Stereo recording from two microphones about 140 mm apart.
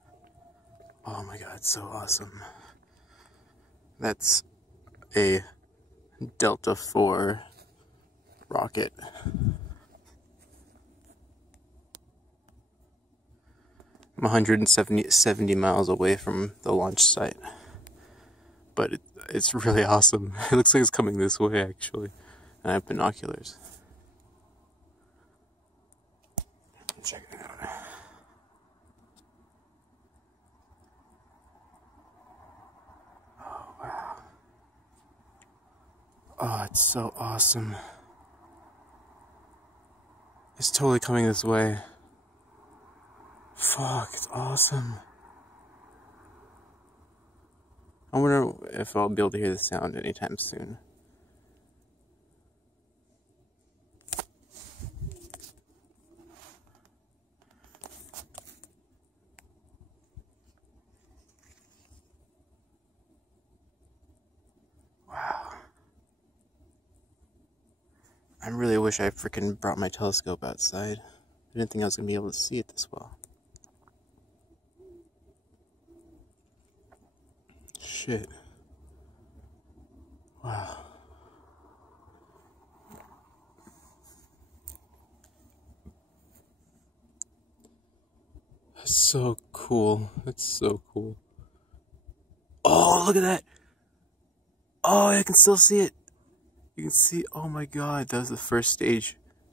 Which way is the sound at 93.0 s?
5° right (ahead or behind).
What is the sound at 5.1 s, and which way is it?
Speech, 15° left (ahead or behind).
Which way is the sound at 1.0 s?
15° left (ahead or behind).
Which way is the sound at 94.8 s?
10° left (ahead or behind).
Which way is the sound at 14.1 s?
15° left (ahead or behind).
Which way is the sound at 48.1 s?
25° left (ahead or behind).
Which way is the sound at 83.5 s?
25° left (ahead or behind).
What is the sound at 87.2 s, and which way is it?
Tick-tock, 20° left (ahead or behind).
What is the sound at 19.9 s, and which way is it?
Speech, 5° left (ahead or behind).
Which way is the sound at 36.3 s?
10° right (ahead or behind).